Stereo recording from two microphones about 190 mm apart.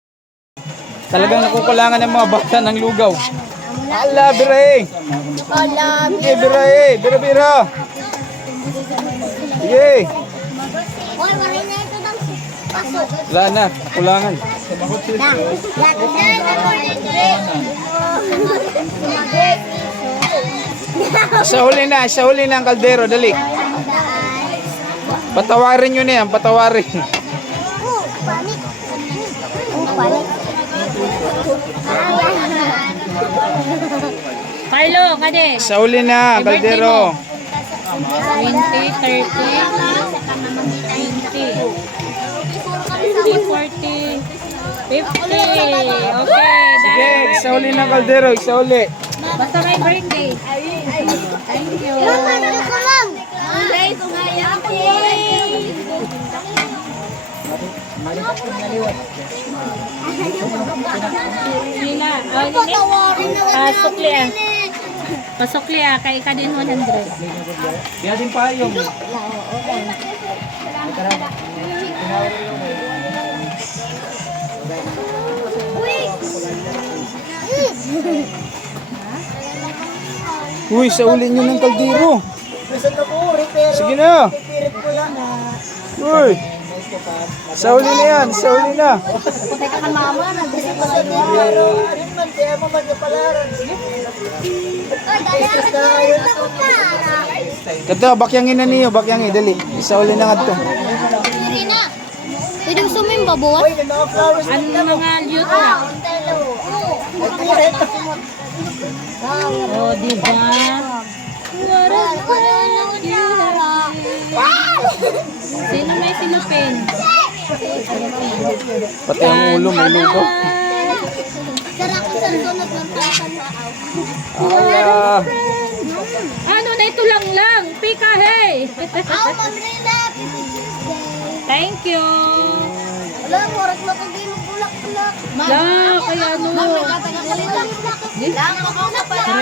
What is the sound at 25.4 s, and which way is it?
A man's voice, centre (ahead or behind).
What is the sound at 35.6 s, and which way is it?
A man's voice, centre (ahead or behind).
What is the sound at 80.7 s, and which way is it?
Speech, 5° right (ahead or behind).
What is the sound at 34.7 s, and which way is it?
A woman's voice, 75° right (ahead or behind).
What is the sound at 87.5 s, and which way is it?
Speech, 15° right (ahead or behind).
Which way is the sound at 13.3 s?
15° left (ahead or behind).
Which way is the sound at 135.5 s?
45° right (ahead or behind).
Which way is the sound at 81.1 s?
20° right (ahead or behind).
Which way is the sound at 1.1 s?
10° left (ahead or behind).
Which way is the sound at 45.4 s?
70° right (ahead or behind).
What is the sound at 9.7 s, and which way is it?
Speech, 10° left (ahead or behind).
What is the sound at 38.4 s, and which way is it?
A woman's voice, 70° right (ahead or behind).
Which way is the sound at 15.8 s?
45° right (ahead or behind).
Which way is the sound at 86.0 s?
15° right (ahead or behind).